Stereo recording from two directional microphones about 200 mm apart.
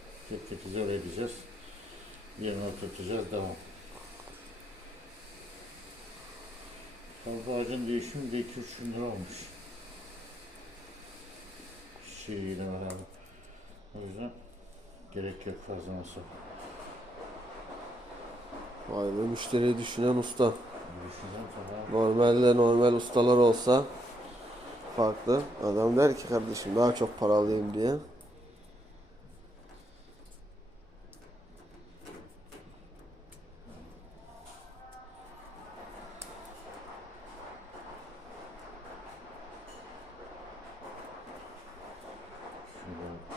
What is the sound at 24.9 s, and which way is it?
Speech, 20° right (ahead or behind).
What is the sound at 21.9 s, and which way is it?
Speech, 25° right (ahead or behind).